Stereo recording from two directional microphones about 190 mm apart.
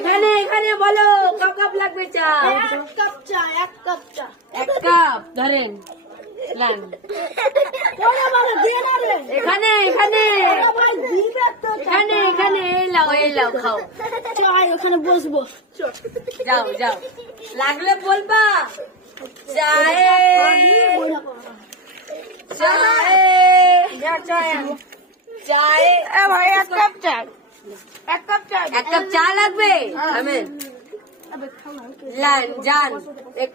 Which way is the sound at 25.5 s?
35° right (ahead or behind).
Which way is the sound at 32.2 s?
15° left (ahead or behind).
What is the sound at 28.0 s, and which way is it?
Speech, 10° left (ahead or behind).